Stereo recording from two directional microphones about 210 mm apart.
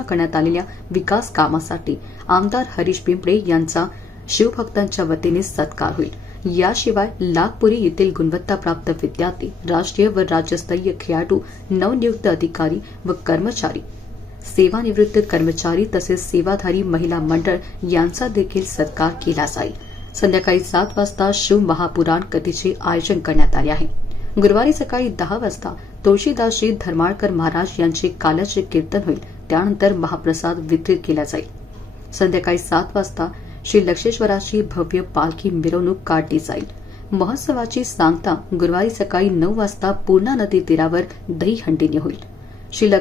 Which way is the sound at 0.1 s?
15° left (ahead or behind).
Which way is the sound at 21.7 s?
20° left (ahead or behind).